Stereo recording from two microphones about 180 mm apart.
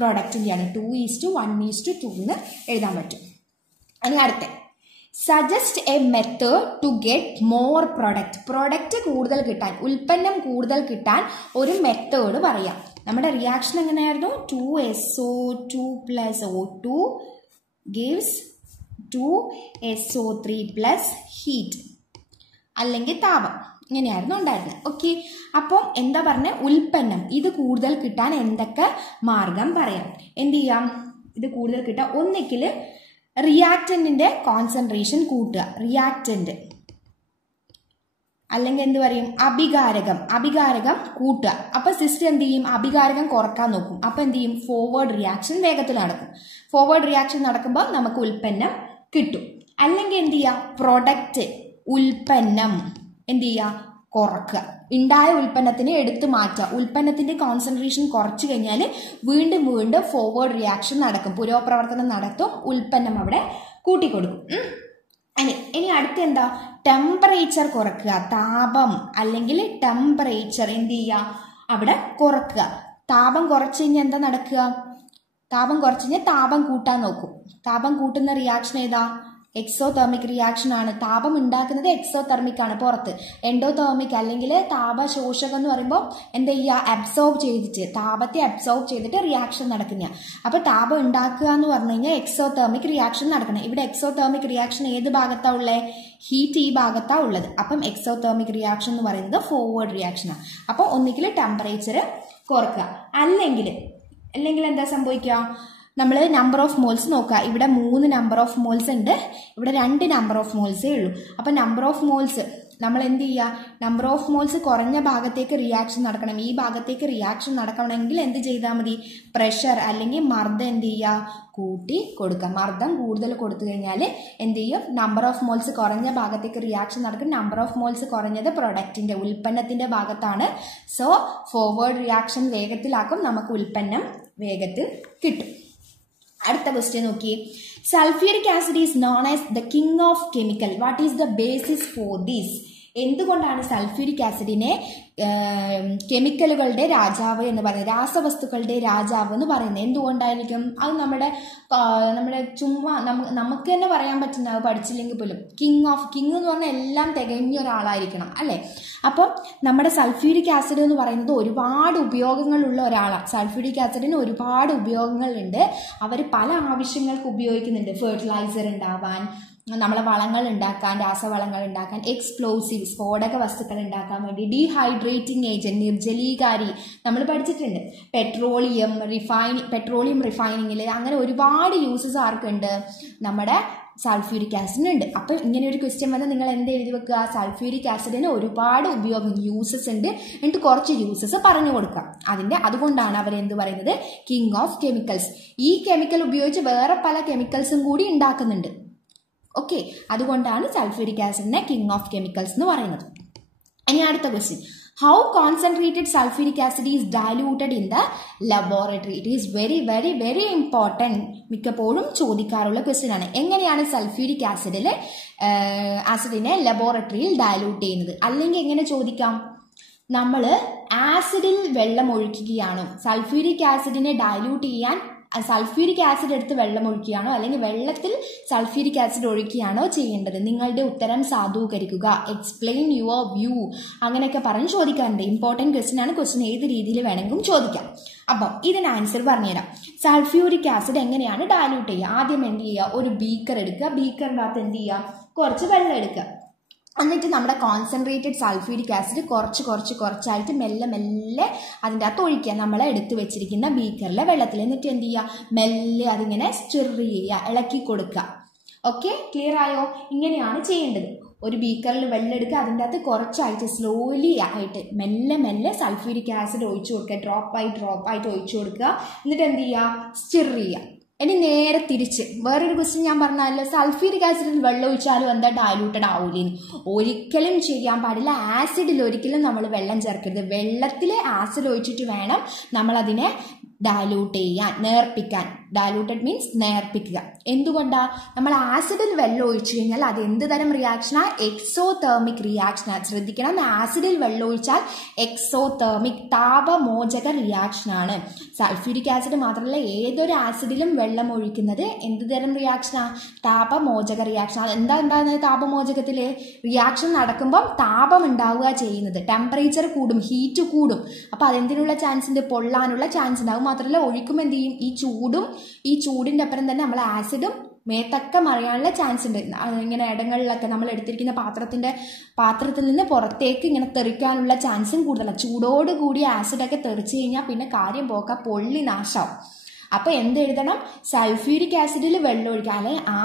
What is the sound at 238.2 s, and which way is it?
A woman's voice, 35° left (ahead or behind).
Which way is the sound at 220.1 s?
30° left (ahead or behind).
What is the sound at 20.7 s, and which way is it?
A woman's voice, 35° left (ahead or behind).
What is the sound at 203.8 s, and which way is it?
A woman's voice, 30° left (ahead or behind).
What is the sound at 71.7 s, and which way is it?
A woman's voice, 40° left (ahead or behind).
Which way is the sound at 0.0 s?
30° left (ahead or behind).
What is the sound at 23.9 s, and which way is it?
A woman's voice, 30° left (ahead or behind).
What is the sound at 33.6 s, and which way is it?
A woman's voice, 30° left (ahead or behind).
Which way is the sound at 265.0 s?
30° left (ahead or behind).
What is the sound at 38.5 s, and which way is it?
A woman's voice, 35° left (ahead or behind).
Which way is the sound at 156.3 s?
30° left (ahead or behind).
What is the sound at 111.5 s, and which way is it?
A woman's voice, 30° left (ahead or behind).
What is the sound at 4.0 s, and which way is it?
A child's voice, 30° left (ahead or behind).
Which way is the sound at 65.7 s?
45° left (ahead or behind).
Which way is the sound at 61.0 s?
25° left (ahead or behind).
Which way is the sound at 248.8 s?
25° left (ahead or behind).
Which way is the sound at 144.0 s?
30° left (ahead or behind).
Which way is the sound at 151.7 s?
35° left (ahead or behind).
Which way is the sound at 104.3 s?
40° left (ahead or behind).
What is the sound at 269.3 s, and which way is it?
A woman's voice, 5° right (ahead or behind).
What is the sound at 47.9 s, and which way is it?
A woman's voice, 30° left (ahead or behind).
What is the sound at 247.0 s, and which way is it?
Speech, 25° left (ahead or behind).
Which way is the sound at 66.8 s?
30° left (ahead or behind).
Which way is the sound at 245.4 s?
45° left (ahead or behind).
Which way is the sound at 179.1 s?
30° left (ahead or behind).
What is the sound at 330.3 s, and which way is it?
A woman's voice, 30° left (ahead or behind).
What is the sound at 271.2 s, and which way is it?
A woman's voice, 20° left (ahead or behind).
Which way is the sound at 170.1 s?
30° left (ahead or behind).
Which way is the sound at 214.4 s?
25° left (ahead or behind).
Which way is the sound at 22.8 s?
25° left (ahead or behind).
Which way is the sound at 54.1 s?
35° left (ahead or behind).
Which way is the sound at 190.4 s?
20° left (ahead or behind).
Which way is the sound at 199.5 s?
25° left (ahead or behind).